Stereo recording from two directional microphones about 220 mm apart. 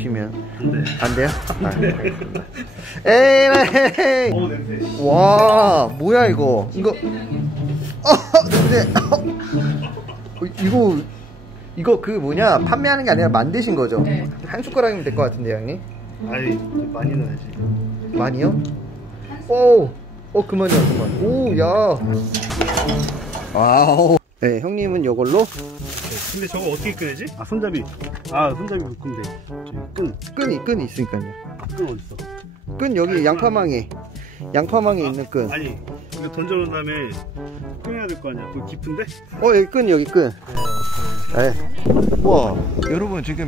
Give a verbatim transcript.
시면 안 돼요? 아, 알겠습니다. 에이, 오, 냄새. 와, 뭐야 이거? 이거, 어, 냄새. 어, 이거, 이거 그 뭐냐 판매하는 게 아니라 만드신 거죠? 네. 한 숟가락이면 될 것 같은데, 형님? 아니, 많이 넣어야지. 많이요? 오, 어, 그만요, 그만. 오, 야. 와우. 네, 형님은 이걸로. 네, 근데 저거 어떻게 끄내지? 아, 손잡이. 아, 손잡이 묶으면 돼. 끈. 끈이, 끈이 있으니까요. 끈 어딨어? 끈 여기 아니, 양파망에. 양파망에 아, 있는 끈. 아니, 이거 던져놓은 다음에 끈해야 될 거 아니야? 그거 깊은데? 어, 여기 끈, 여기 끈. 네. 우와, 여러분 지금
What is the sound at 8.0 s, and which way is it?
Speech, 15° right (ahead or behind).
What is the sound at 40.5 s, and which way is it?
Speech, centre (ahead or behind).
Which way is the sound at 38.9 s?
40° right (ahead or behind).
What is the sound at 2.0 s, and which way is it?
Speech, 50° right (ahead or behind).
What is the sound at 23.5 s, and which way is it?
Speech, 40° left (ahead or behind).